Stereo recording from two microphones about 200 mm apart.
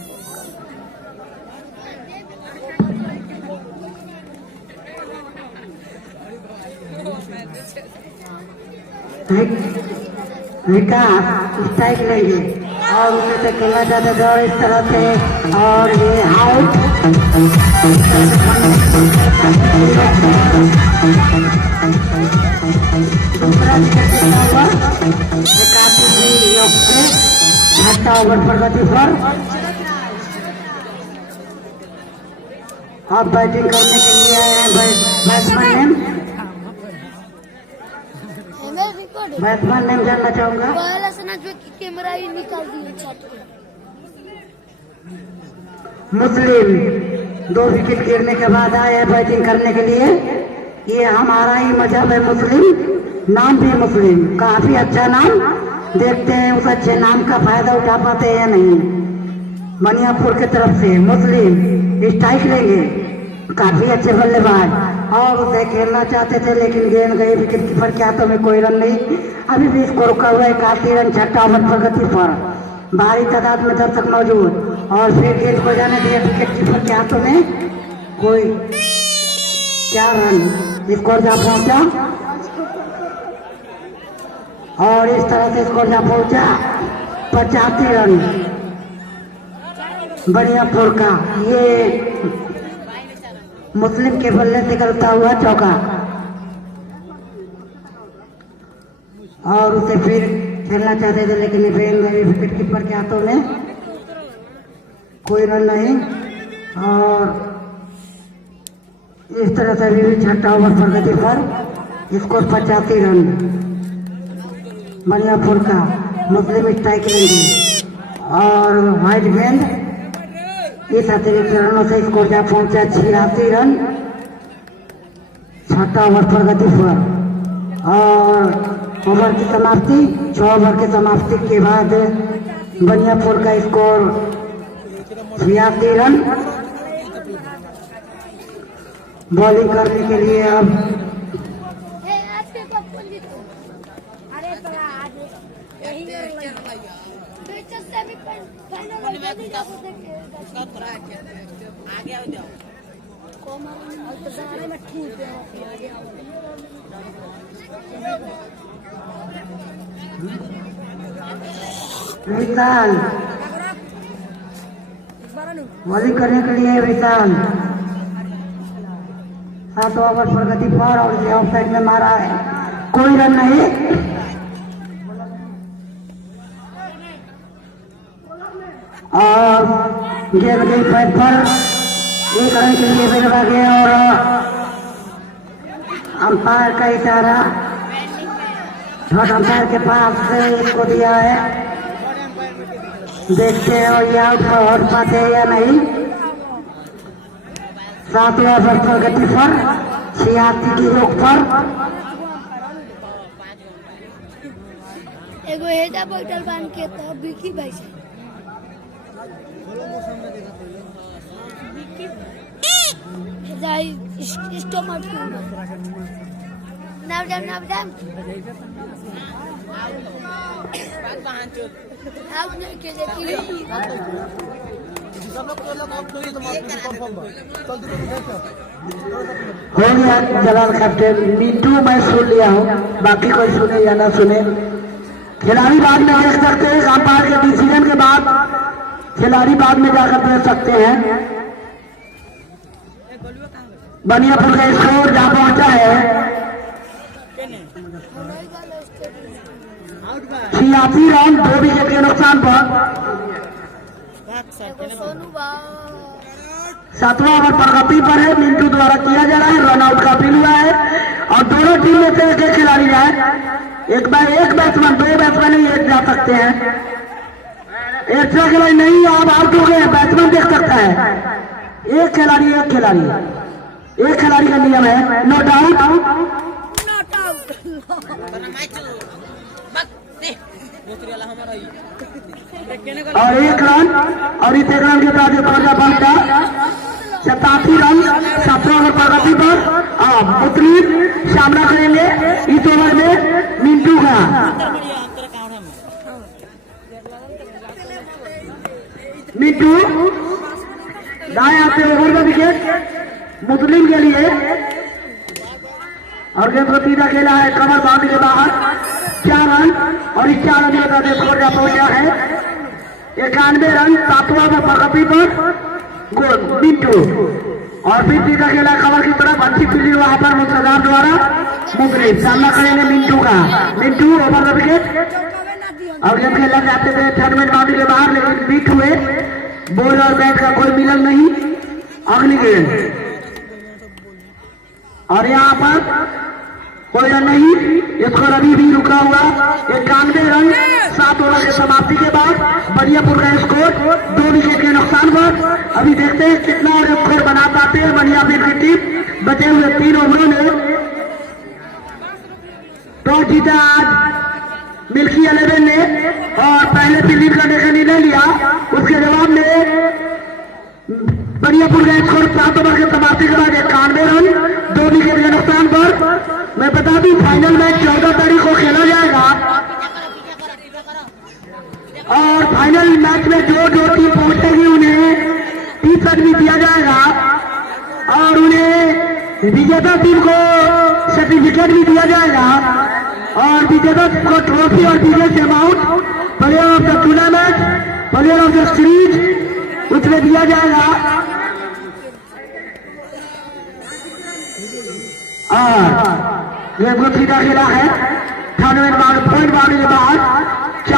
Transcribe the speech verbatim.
विकास strike लेंगे और उसे से खेला जाता है इस तरह से और ये आउट। छठा ओवर प्रगति पर अब बैटिंग करने के लिए आए हैं बैट्समैन बैट्समैन नेम जानना चाहूंगा। कैमरा ही निकाल दिया मुस्लिम दो विकेट गिरने के बाद आए हैं बैटिंग करने के लिए। ये हमारा ही मजहब है मुस्लिम, नाम भी मुस्लिम, काफी अच्छा नाम। देखते हैं उस अच्छे नाम का फायदा उठा पाते हैं या नहीं। मनियापुर की तरफ से मुस्लिम स्ट्राइक लेंगे, काफी अच्छे बल्लेबाज और उसे खेलना चाहते थे लेकिन गेंद गई विकेट कीपर के हाथों में, कोई रन नहीं। अभी भी इसको रुका हुआ है इक्यासी रन छठा ओवर प्रगति पर, भारी तादाद में दर्शक मौजूद और फिर गेंद को जाने दिया विकेट कीपर के हाथों में, कोई चार रन स्कोर जा पहुंचा और इस तरह से स्कोर जा पहुंचा पचासी रन बनियापुर का। ये मुस्लिम के बल्ले निकलता हुआ चौका और उसे फिर खेलना चाहते थे लेकिन विकेट कीपर के हाथों में, कोई रन नहीं और इस तरह से भी छठा ओवर प्रगति पर स्कोर पचासी रन बनियापुर का। मुस्लिम स्ट्राइक लेंगे और व्हाइट गेंद इस अतिरिक्त रनों से स्कोर जा पहुंचा छियासी रन छठा ओवर प्रगति पर और ओवर की समाप्ति छह ओवर की समाप्ति के बाद बनियापुर का स्कोर छियासी रन। बॉलिंग करने के लिए अब विशाल बॉलिंग करने के लिए विशाल सात ओवर प्रगति पर और ऑफ साइड में मारा है, कोई रन नहीं। और गेंद गई पैड पर, एक रन के लिए गिरवा गया और अंपायर का इशारा अंपायर के पास से इसको दिया है। देखते हैं और ये आउट हो पाते हैं या नहीं। सातवें ओवर प्रगति पर छियासी की रोक पर एगो हेजा बैठल बान के तो बिकी भाई से जाई स्टोमक नाव जाम नाव जाम बात बहन चोद आप ने के देखी सब लोग लोग आप तो कंफर्म बा जल्दी जल्दी देखो कौन यार जलाल कैप्टन मीटू मैं सुन लिया हूं बाकी कोई सुने या ना सुने खिलाड़ी बाद में देख सकते हैं अंपायर के डिसीजन के बाद खिलाड़ी बाद में जाकर देख सकते हैं बनियापुर का स्कोर जहां पहुंचा है छियासी रन दो विकेट के नुकसान पर सातवां ओवर प्रगति पर है मिंटू द्वारा किया जा रहा है रन आउट का अपील हुआ है और दोनों टीम में से एक एक खिलाड़ी है एक बार एक बैट्समैन दो बैट्समैन ही एक जा सकते हैं एक्स्ट्रा खिलाड़ी नहीं आप आउट हो गए बैट्समैन देख सकता है एक खिलाड़ी एक खिलाड़ी एक खिलाड़ी का नियम है नो डाउट नॉट आउट और एक रन और इस एक रन के बाद का सतासी रन सत्रह ओवर प्रगति पर मुतलीफ सामना करेंगे इस ओवर में मिंटू का मिंटू दाएं हाथ से ओवर का विकेट मुतलीफ के लिए और गेंद को सीधा खेला है कमर बाउंड्री के बाहर चार रन और इस चार रन का स्कोर पहुंचा है इक्यानवे रन सातवां ओवर प्रगति पर गोल मिंटू और फिर सीधा खेला कवर की तरफ अच्छी फील्डिंग वहां पर मुस्तदार द्वारा मुतलीफ सामना करेंगे मिंटू का मिंटू ओवर द विकेट और गेंद खेलना चाहते थे टूर्नामेंट बाउंड्री के बाहर लेकिन बीट हुए बॉल और बैट का कोई मिलन नहीं अगली गेंद और यहाँ पर कोई रन नहीं स्कोर अभी भी रुका हुआ इक्यानवे रन सात ओवर की समाप्ति के बाद बनियापुर का स्कोर दो विकेट के नुकसान पर अभी देखते हैं कितना स्कोर बना पाते हैं बनियापुर की टीम बचे हुए तीन ओवरों में टॉस जीता आज मिल्की इलेवन ने और पहले फील्डिंग करने का निर्णय लिया उसके जवाब में बनियापुर का स्कोर सात ओवर की समाप्ति के बाद इक्यानवे रन दो विकेट के नुकसान पर मैं बता दूं फाइनल मैच चौदह तारीख को खेला जाएगा और फाइनल मैच में जो जो टीम पहुंचेगी उन्हें टी शर्ट भी दिया जाएगा और उन्हें विजेता टीम को सर्टिफिकेट भी दिया जाएगा और विजेता को ट्रॉफी और विजेता amount player of the tournament player of the series उसमें दिया जाएगा और ये सीधा खेला है टूर्नामेंट पॉइंट बाउंड्री के बाद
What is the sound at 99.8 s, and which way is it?
A man's voice, 15° left (ahead or behind).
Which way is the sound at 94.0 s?
15° left (ahead or behind).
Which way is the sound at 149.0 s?
50° right (ahead or behind).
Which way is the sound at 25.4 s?
20° right (ahead or behind).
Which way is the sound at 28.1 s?
45° left (ahead or behind).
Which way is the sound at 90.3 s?
15° left (ahead or behind).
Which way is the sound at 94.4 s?
15° left (ahead or behind).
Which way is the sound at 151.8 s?
35° right (ahead or behind).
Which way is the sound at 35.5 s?
40° right (ahead or behind).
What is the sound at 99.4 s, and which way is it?
A man's voice, 35° left (ahead or behind).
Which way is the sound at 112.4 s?
15° left (ahead or behind).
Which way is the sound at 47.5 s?
15° left (ahead or behind).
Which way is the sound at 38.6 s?
20° right (ahead or behind).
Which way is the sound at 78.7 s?
35° right (ahead or behind).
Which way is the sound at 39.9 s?
50° left (ahead or behind).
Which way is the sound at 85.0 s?
15° left (ahead or behind).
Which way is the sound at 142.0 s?
50° right (ahead or behind).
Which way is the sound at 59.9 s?
15° left (ahead or behind).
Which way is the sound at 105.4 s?
15° left (ahead or behind).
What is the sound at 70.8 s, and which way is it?
A man's voice, 15° left (ahead or behind).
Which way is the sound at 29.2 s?
15° left (ahead or behind).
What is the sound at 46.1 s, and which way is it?
Speech, 15° left (ahead or behind).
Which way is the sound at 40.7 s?
20° right (ahead or behind).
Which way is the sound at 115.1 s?
15° left (ahead or behind).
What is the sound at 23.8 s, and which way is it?
Speech, 15° left (ahead or behind).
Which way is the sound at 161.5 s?
30° left (ahead or behind).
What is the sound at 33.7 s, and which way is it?
Speech, 20° right (ahead or behind).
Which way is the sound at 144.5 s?
45° right (ahead or behind).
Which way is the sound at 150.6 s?
50° right (ahead or behind).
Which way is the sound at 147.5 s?
35° right (ahead or behind).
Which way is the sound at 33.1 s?
15° left (ahead or behind).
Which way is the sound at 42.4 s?
20° right (ahead or behind).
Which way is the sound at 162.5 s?
15° left (ahead or behind).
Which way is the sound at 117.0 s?
40° right (ahead or behind).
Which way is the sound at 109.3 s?
15° left (ahead or behind).